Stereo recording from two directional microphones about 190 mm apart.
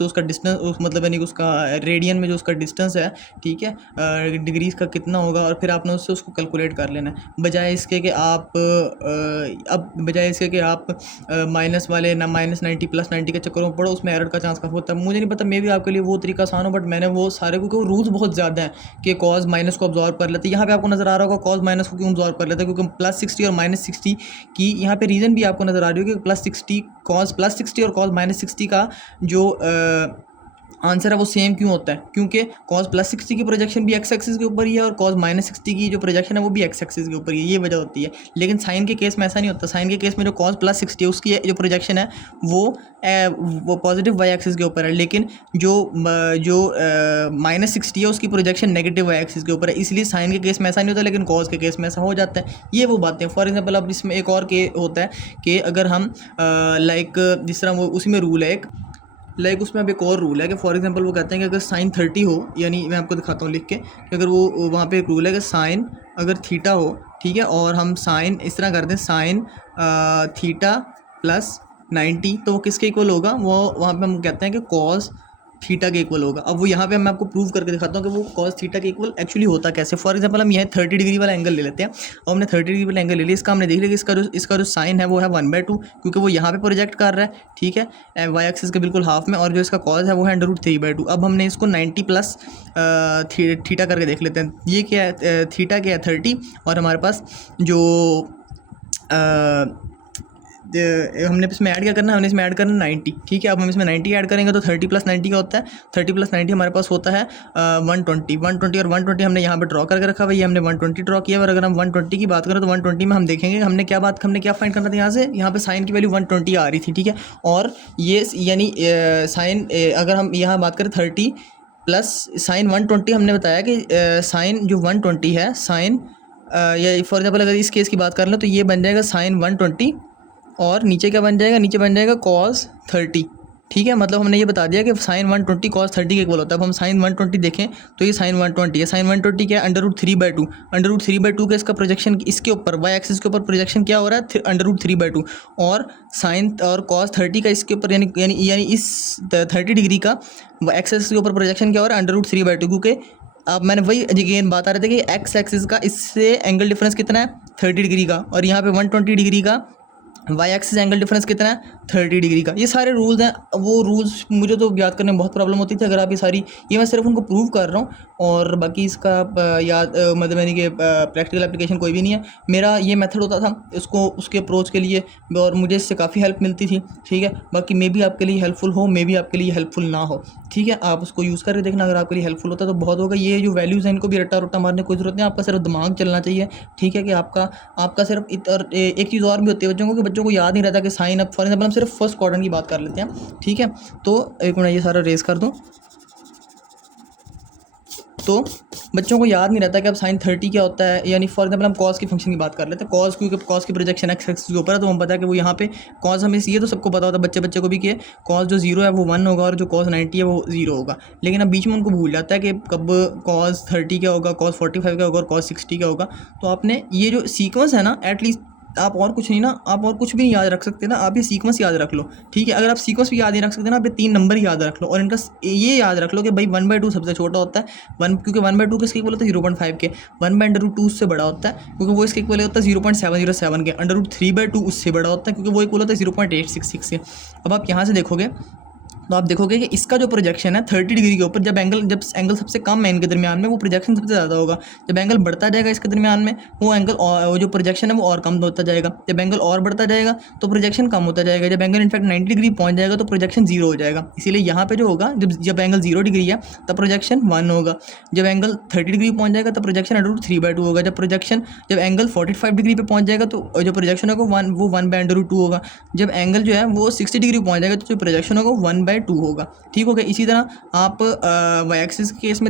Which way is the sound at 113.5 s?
60° right (ahead or behind).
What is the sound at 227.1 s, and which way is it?
Speech, 55° right (ahead or behind).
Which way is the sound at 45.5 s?
50° right (ahead or behind).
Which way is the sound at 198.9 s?
40° right (ahead or behind).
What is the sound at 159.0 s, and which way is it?
Speech, 50° right (ahead or behind).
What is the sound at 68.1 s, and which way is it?
Speech, 55° right (ahead or behind).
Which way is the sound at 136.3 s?
55° right (ahead or behind).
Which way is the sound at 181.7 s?
40° right (ahead or behind).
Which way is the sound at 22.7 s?
50° right (ahead or behind).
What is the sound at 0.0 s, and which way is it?
Speech, 45° right (ahead or behind).